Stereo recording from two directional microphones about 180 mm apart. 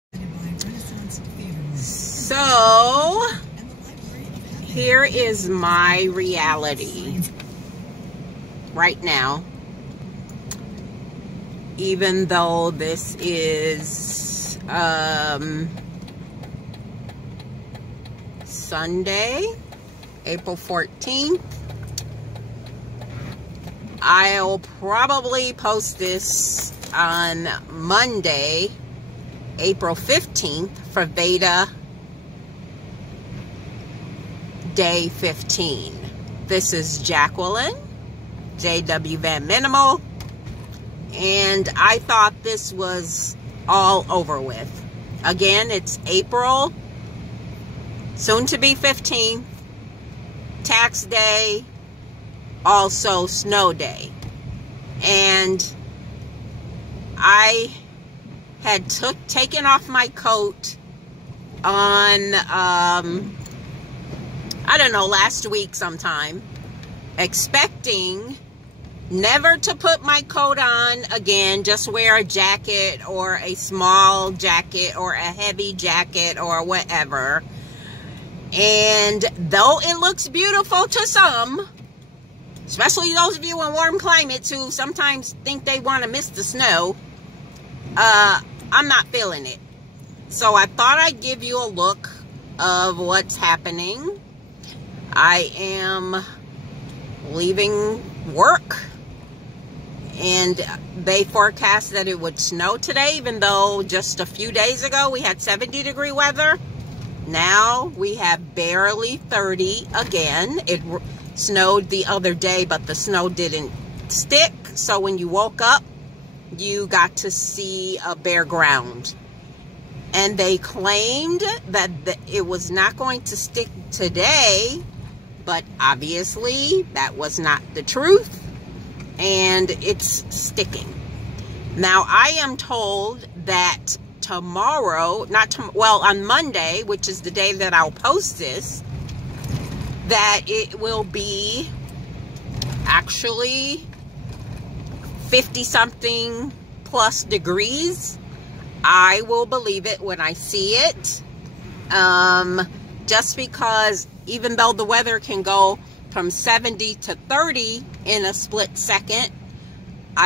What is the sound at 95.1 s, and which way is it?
Speech, 20° right (ahead or behind).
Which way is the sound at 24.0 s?
15° right (ahead or behind).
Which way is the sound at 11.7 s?
10° right (ahead or behind).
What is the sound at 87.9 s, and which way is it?
Speech, 20° right (ahead or behind).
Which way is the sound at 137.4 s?
15° right (ahead or behind).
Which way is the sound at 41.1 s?
15° right (ahead or behind).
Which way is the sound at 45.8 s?
15° right (ahead or behind).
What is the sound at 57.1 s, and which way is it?
Speech, 15° right (ahead or behind).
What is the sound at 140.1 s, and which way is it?
A woman's voice, 20° right (ahead or behind).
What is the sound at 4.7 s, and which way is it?
Speech, 10° right (ahead or behind).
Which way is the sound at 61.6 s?
20° right (ahead or behind).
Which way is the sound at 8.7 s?
15° right (ahead or behind).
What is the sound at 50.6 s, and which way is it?
Speech, 15° right (ahead or behind).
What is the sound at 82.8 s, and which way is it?
Speech, 15° right (ahead or behind).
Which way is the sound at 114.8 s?
15° right (ahead or behind).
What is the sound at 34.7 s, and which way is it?
Speech, 15° right (ahead or behind).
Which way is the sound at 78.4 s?
20° right (ahead or behind).